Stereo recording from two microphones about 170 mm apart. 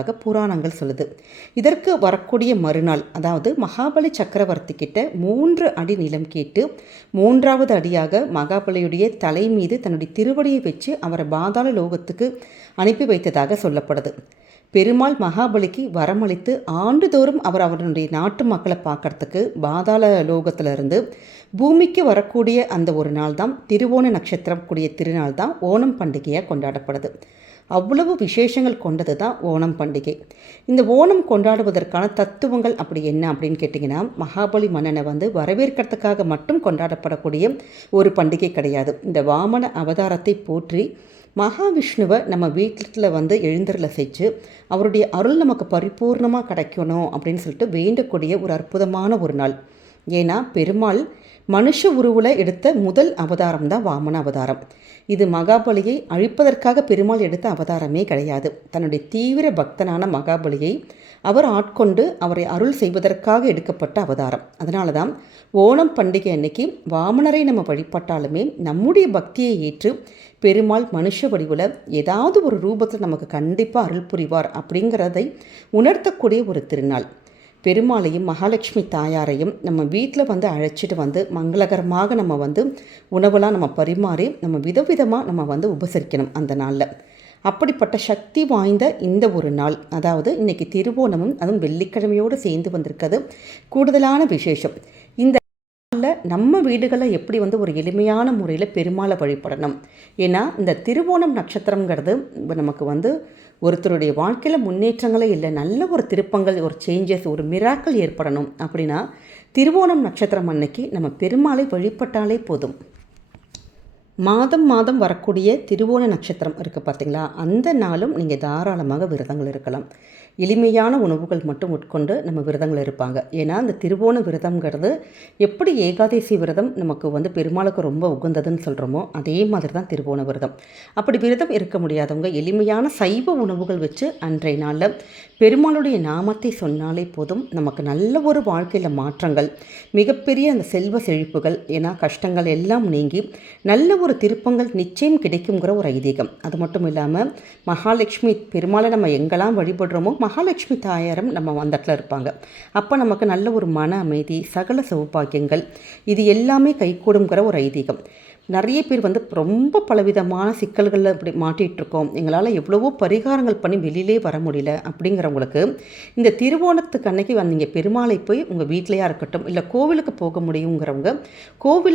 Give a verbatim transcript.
புராணங்கள் சொல்லுது. இதற்கு வரக்கூடிய மறுநாள், அதாவது மகாபலி சக்கரவர்த்தி கிட்ட மூன்று அடி நிலம் கேட்டு மூன்றாவது அடியாக மகாபலியுடைய தலை மீது தன்னுடைய திருவடியை வச்சு அவரை பாதாள லோகத்துக்கு அனுப்பி வைத்ததாக சொல்லப்படுது. பெருமாள் மகாபலிக்கு வரமளித்து ஆண்டுதோறும் அவர் அவருடைய நாட்டு மக்களை பார்க்கறதுக்கு பாதாள லோகத்திலிருந்து பூமிக்கு வரக்கூடிய அந்த ஒரு நாள் தான் திருவோண நட்சத்திரம் கூடிய திருநாள் தான் ஓணம் பண்டிகையாக கொண்டாடப்படுது. அவ்வளவு விசேஷங்கள் கொண்டது தான் ஓணம் பண்டிகை. இந்த ஓணம் கொண்டாடுவதற்கான தத்துவங்கள் அப்படி என்ன அப்படின்னு கேட்டிங்கன்னா, மகாபலி மன்னனை வந்து வரவேற்கிறதுக்காக மட்டும் கொண்டாடப்படக்கூடிய ஒரு பண்டிகை கிடையாது. இந்த வாமன அவதாரத்தை போற்றி மகாவிஷ்ணுவை நம்ம வீட்டில் வந்து எழுந்தருளை செஞ்சு அவருடைய அருள் நமக்கு பரிபூர்ணமாக கிடைக்கணும் அப்படின்னு சொல்லிட்டு வேண்டக்கூடிய ஒரு அற்புதமான ஒரு நாள். ஏன்னா பெருமாள் மனுஷ உருவில் எடுத்த முதல் அவதாரம் தான் வாமன அவதாரம். இது மகாபலியை அழிப்பதற்காக பெருமாள் எடுத்த அவதாரமே கிடையாது. தன்னுடைய தீவிர பக்தனான மகாபலியை அவர் ஆட்கொண்டு அவரை அருள் செய்வதற்காக எடுக்கப்பட்ட அவதாரம். அதனால தான் ஓணம் பண்டிகை அன்னைக்கு வாமனரை நம்ம வழிபட்டாலுமே நம்முடைய பக்தியை ஏற்று பெருமாள் மனுஷ வடிவில் ஏதாவது ஒரு ரூபத்தில் நமக்கு கண்டிப்பாக அருள் புரிவார் அப்படிங்கிறதை உணர்த்தக்கூடிய ஒரு திருநாள். பெருமாளையும் மகாலட்சுமி தாயாரையும் நம்ம வீட்டில் வந்து அழைச்சிட்டு வந்து மங்களகரமாக நம்ம வந்து உணவெல்லாம் நம்ம பரிமாறி நம்ம விதவிதமாக நம்ம வந்து உபசரிக்கணும் அந்த நாளில். அப்படிப்பட்ட சக்தி வாய்ந்த இந்த ஒரு நாள், அதாவது இன்றைக்கி திருவோணமும் அதுவும் வெள்ளிக்கிழமையோடு சேர்ந்து வந்திருக்கிறது கூடுதலான விசேஷம். இந்த நாளில் நம்ம வீடுகளில் எப்படி வந்து ஒரு எளிமையான முறையில் பெருமாளை வழிபடணும். ஏன்னா இந்த திருவோணம் நட்சத்திரங்கிறது நமக்கு வந்து ஒருத்தருடைய வாழ்க்கையில் முன்னேற்றங்களே இல்லை, நல்ல ஒரு திருப்பங்கள், ஒரு சேஞ்சஸ், ஒரு மிராக்கள் ஏற்படணும் அப்படின்னா திருவோணம் நட்சத்திரம் அன்னைக்கு நம்ம பெருமாளை வழிபட்டாலே போதும். மாதம் மாதம் வரக்கூடிய திருவோண நட்சத்திரம் இருக்குது பார்த்திங்களா, அந்த நாளும் நீங்கள் தாராளமாக விரதங்கள் இருக்கலாம். எளிமையான உணவுகள் மட்டும் உட்கொண்டு நம்ம விரதங்கள் இருப்பாங்க. ஏன்னா அந்த திருவோண விரதங்கிறது எப்படி ஏகாதசி விரதம் நமக்கு வந்து பெருமாளுக்கு ரொம்ப உகந்ததுன்னு சொல்கிறோமோ அதே மாதிரி தான் திருவோண விரதம். அப்படி விரதம் இருக்க முடியாதவங்க எளிமையான சைவ உணவுகள் வச்சு அன்றைய நாளில் பெருமாளுடைய நாமத்தை சொன்னாலே போதும், நமக்கு நல்ல ஒரு வாழ்க்கையில் மாற்றங்கள், மிகப்பெரிய அந்த செல்வ செழிப்புகள், ஏன்னா கஷ்டங்கள் எல்லாம் நீங்கி நல்ல ஒரு திருப்பங்கள் நிச்சயம் கிடைக்குங்கிற ஒரு ஐதீகம். அது மட்டும் இல்லாமல் மகாலட்சுமி பெருமாளை நம்ம எங்கெல்லாம் வழிபடுறோமோ மகாலட்சுமி தாயாரும் நம்ம அந்த இடத்துல இருப்பாங்க. அப்போ நமக்கு நல்ல ஒரு மன அமைதி, சகல சௌபாகியங்கள் இது எல்லாமே கைகூடுங்கிற ஒரு ஐதீகம். நிறைய பேர் வந்து ரொம்ப பலவிதமான சிக்கல்களில் இப்படி மாட்டிகிட்ருக்கோம், எங்களால் எவ்வளவோ பரிகாரங்கள் பண்ணி வெளியிலே வர முடியல அப்படிங்கிறவங்களுக்கு இந்த திருவோணத்துக்கு அன்னைக்கு நீங்கள் பெருமாளை போய் உங்கள் வீட்டிலையாக இருக்கட்டும் இல்லை கோவிலுக்கு போக முடியுங்கிறவங்க கோவில்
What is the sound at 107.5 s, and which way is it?
Speech, 10° right (ahead or behind).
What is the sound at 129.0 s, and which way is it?
A woman's voice, 10° right (ahead or behind).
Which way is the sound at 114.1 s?
25° right (ahead or behind).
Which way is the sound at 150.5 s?
15° right (ahead or behind).